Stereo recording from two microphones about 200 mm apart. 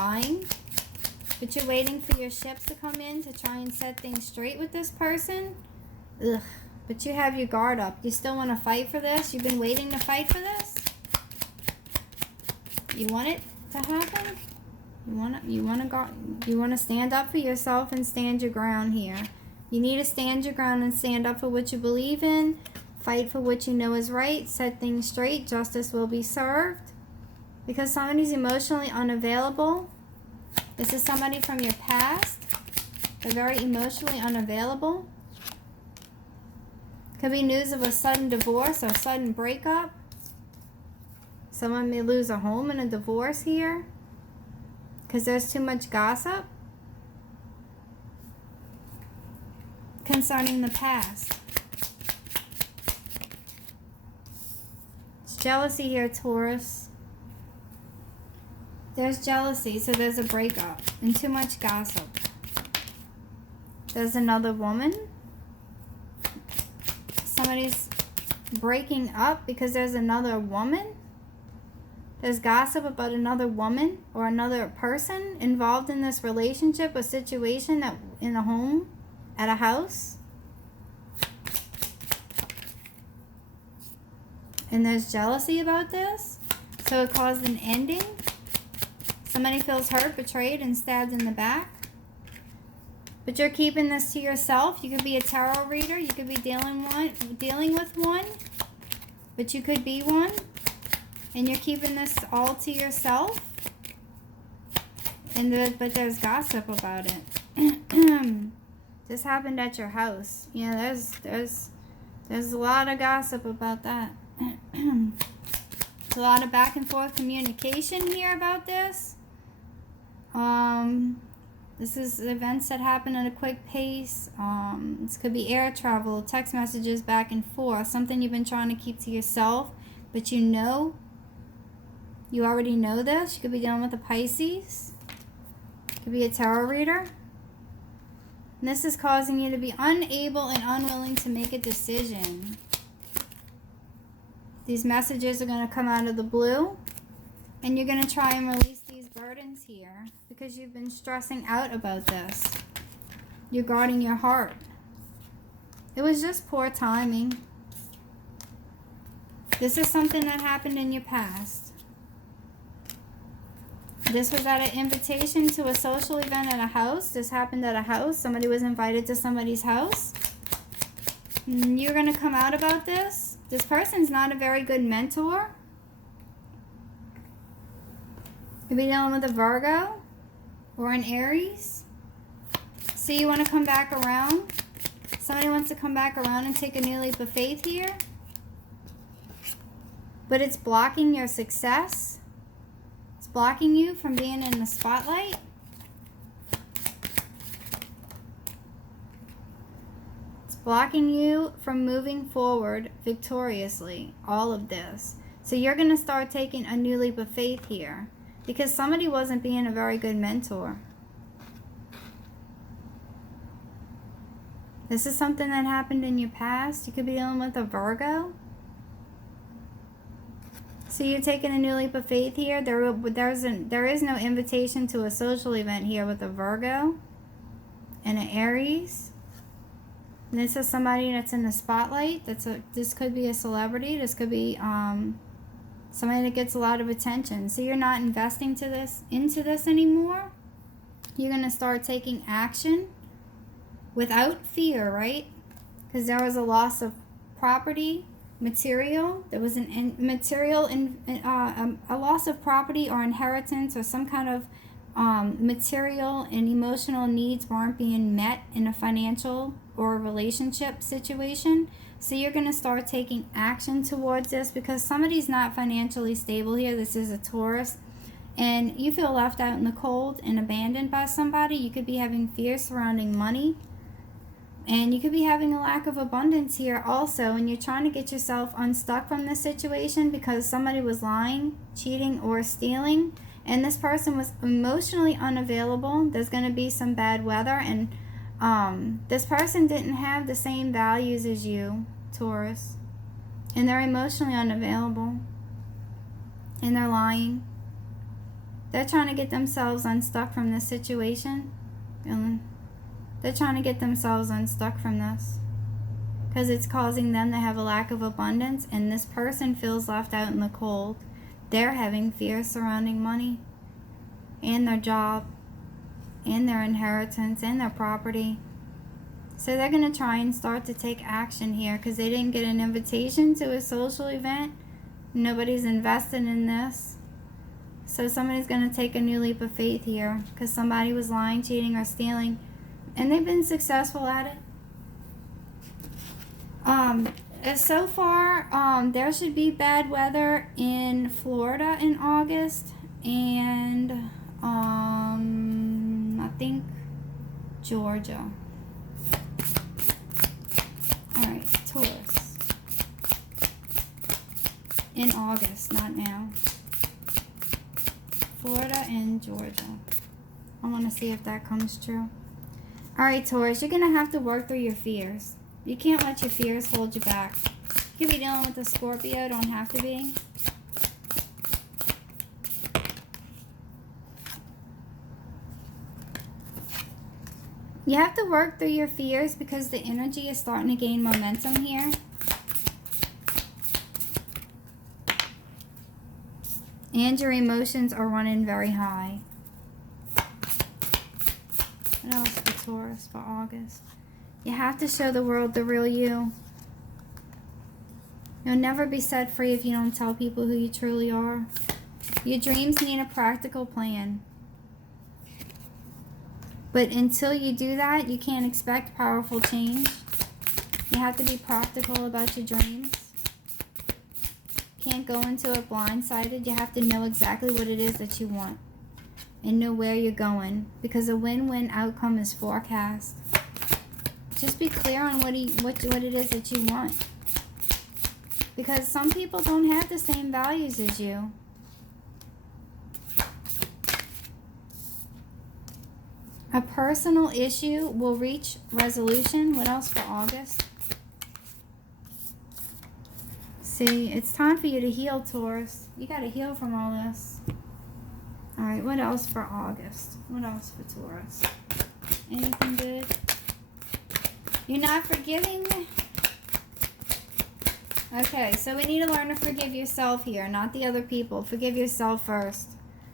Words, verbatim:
But you're waiting for your ships to come in to try and set things straight with this person. Ugh. But you have your guard up. You still want to fight for this? You've been waiting to fight for this? You want it to happen? You want to, you want to go, you want to stand up for yourself and stand your ground here. You need to stand your ground and stand up for what you believe in. Fight for what you know is right. Set things straight. Justice will be served. Because somebody's emotionally unavailable. This is somebody from your past. They're very emotionally unavailable. Could be news of a sudden divorce or sudden breakup. Someone may lose a home in a divorce here. Because there's too much gossip. Concerning the past. It's jealousy here, Taurus. There's jealousy, so there's a breakup. And too much gossip. There's another woman. Somebody's breaking up because there's another woman. There's gossip about another woman or another person involved in this relationship or situation that in a home, at a house. And there's jealousy about this. So it caused an ending. Somebody feels hurt, betrayed, and stabbed in the back. But you're keeping this to yourself. You could be a tarot reader. You could be dealing one, dealing with one. But you could be one. And you're keeping this all to yourself. And the, but there's gossip about it. This happened at your house. Yeah, there's there's there's a lot of gossip about that. There's a lot of back and forth communication here about this. Um, this is events that happen at a quick pace. Um, this could be air travel, text messages back and forth. Something you've been trying to keep to yourself, but you know. You already know this. You could be dealing with a Pisces. Could be a tarot reader. And this is causing you to be unable and unwilling to make a decision. These messages are going to come out of the blue. And you're going to try and release these burdens here. Because you've been stressing out about this. You're guarding your heart. It was just poor timing. This is something that happened in your past. This was at an invitation to a social event at a house. This happened at a house. Somebody was invited to somebody's house. And you're going to come out about this. This person's not a very good mentor. You'll be dealing with a Virgo or an Aries. So you want to come back around. Somebody wants to come back around and take a new leap of faith here. But it's blocking your success. Blocking you from being in the spotlight. It's blocking you from moving forward victoriously. All of this. So you're going to start taking a new leap of faith here. Because somebody wasn't being a very good mentor. This is something that happened in your past. You could be dealing with a Virgo. So you're taking a new leap of faith here. There, there's an, there is no invitation to a social event here with a Virgo and an Aries. And this is somebody that's in the spotlight. That's a, this could be a celebrity. This could be um, somebody that gets a lot of attention. So you're not investing to this into this anymore. You're going to start taking action without fear, right? Because there was a loss of property, material. There was an in, material, in, uh, um, a loss of property or inheritance, or some kind of um, material and emotional needs weren't being met in a financial or a relationship situation. So you're going to start taking action towards this, because somebody's not financially stable here. This is a Taurus. And you feel left out in the cold and abandoned by somebody. You could be having fear surrounding money. And you could be having a lack of abundance here also. And you're trying to get yourself unstuck from this situation because somebody was lying, cheating, or stealing. And this person was emotionally unavailable. There's going to be some bad weather. And um, this person didn't have the same values as you, Taurus. And they're emotionally unavailable. And they're lying. They're trying to get themselves unstuck from this situation. And they're trying to get themselves unstuck from this. Because it's causing them to have a lack of abundance. And this person feels left out in the cold. They're having fear surrounding money. And their job. And their inheritance. And their property. So they're going to try and start to take action here. Because they didn't get an invitation to a social event. Nobody's invested in this. So somebody's going to take a new leap of faith here. Because somebody was lying, cheating, or stealing. And they've been successful at it. Um, so far, um, there should be bad weather in Florida in August. And um, I think Georgia. Alright, Taurus. In August, not now. Florida and Georgia. I want to see if that comes true. Alright, Taurus, you're going to have to work through your fears. You can't let your fears hold you back. You could be dealing with a Scorpio, don't have to be. You have to work through your fears because the energy is starting to gain momentum here. And your emotions are running very high. What else for Taurus for August? You have to show the world the real you. You'll never be set free if you don't tell people who you truly are. Your dreams need a practical plan. But until you do that, you can't expect powerful change. You have to be practical about your dreams. Can't go into it blindsided. You have to know exactly what it is that you want. And know where you're going. Because a win-win outcome is forecast. Just be clear on what, he, what, what it is that you want. Because some people don't have the same values as you. A personal issue will reach resolution. What else for August? See, it's time for you to heal, Taurus. You got to heal from all this. Alright, what else for August? What else for Taurus? Anything good? You're not forgiving? Okay, so we need to learn to forgive yourself here, not the other people. Forgive yourself first.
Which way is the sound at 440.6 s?
50° right (ahead or behind).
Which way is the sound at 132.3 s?
25° right (ahead or behind).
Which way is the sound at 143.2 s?
45° right (ahead or behind).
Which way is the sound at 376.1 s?
25° right (ahead or behind).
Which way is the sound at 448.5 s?
15° right (ahead or behind).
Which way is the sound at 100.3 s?
45° right (ahead or behind).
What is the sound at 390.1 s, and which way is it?
Shuffling cards, 55° right (ahead or behind).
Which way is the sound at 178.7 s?
20° right (ahead or behind).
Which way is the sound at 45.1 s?
10° right (ahead or behind).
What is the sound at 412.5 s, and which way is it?
Shuffling cards, 50° right (ahead or behind).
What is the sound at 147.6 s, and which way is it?
A woman's voice, 30° right (ahead or behind).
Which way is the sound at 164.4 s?
30° right (ahead or behind).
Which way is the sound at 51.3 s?
50° right (ahead or behind).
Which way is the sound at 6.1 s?
15° right (ahead or behind).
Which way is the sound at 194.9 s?
35° right (ahead or behind).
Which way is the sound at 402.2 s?
25° right (ahead or behind).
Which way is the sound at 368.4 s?
50° right (ahead or behind).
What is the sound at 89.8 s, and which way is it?
Speech, 45° right (ahead or behind).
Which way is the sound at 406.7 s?
15° right (ahead or behind).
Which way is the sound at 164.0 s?
50° right (ahead or behind).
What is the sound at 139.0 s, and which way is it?
A woman's voice, 10° right (ahead or behind).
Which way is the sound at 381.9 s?
50° right (ahead or behind).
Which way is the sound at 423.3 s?
50° right (ahead or behind).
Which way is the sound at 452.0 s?
60° right (ahead or behind).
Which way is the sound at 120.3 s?
30° right (ahead or behind).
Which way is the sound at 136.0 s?
20° right (ahead or behind).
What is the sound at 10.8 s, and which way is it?
Shuffling cards, 45° right (ahead or behind).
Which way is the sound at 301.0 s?
10° right (ahead or behind).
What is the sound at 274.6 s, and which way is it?
A woman's voice, 30° right (ahead or behind).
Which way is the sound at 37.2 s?
15° right (ahead or behind).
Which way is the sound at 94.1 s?
25° right (ahead or behind).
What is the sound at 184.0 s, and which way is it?
Shuffling cards, 35° right (ahead or behind).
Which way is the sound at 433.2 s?
55° right (ahead or behind).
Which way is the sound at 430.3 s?
20° right (ahead or behind).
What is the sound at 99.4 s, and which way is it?
Speech, 35° right (ahead or behind).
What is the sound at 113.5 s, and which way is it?
A woman's voice, 25° right (ahead or behind).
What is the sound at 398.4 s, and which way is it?
A woman's voice, 15° right (ahead or behind).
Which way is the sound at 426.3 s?
50° right (ahead or behind).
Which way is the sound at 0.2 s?
50° right (ahead or behind).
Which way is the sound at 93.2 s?
10° right (ahead or behind).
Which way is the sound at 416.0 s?
20° right (ahead or behind).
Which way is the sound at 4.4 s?
35° right (ahead or behind).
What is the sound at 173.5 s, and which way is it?
Speech, 35° right (ahead or behind).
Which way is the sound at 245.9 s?
15° right (ahead or behind).